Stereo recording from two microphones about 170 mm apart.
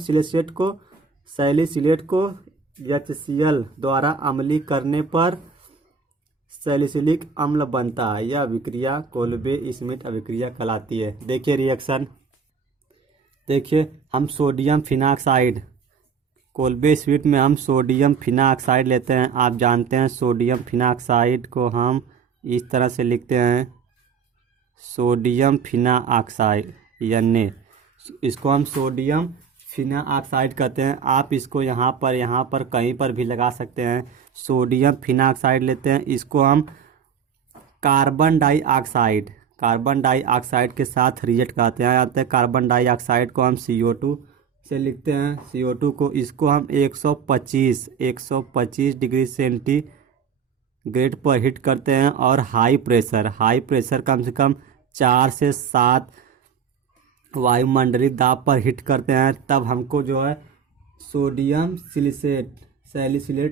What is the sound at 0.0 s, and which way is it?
Speech, 30° right (ahead or behind).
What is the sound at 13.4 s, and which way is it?
Speech, 35° right (ahead or behind).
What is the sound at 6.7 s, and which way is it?
Speech, 25° right (ahead or behind).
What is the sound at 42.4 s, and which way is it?
Speech, 55° right (ahead or behind).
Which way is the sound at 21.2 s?
45° right (ahead or behind).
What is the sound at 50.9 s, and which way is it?
Speech, 55° right (ahead or behind).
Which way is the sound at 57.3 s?
50° right (ahead or behind).